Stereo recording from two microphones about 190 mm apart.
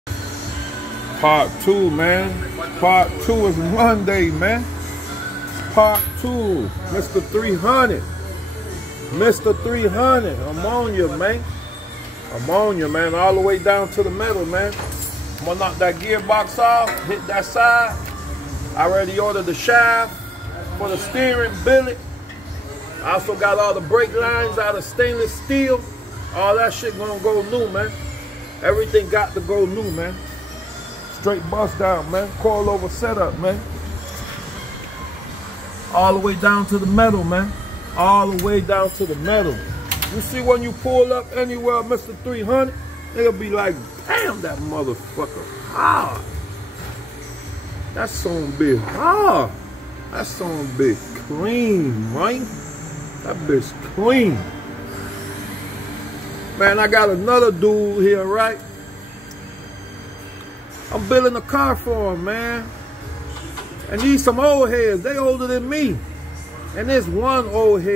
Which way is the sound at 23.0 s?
Centre (ahead or behind).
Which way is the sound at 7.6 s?
10° left (ahead or behind).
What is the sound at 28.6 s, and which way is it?
Speech, 5° left (ahead or behind).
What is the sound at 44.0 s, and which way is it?
Speech, 10° left (ahead or behind).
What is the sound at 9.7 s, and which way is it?
Speech, 15° left (ahead or behind).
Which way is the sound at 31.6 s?
10° left (ahead or behind).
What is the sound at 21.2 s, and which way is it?
Speech, centre (ahead or behind).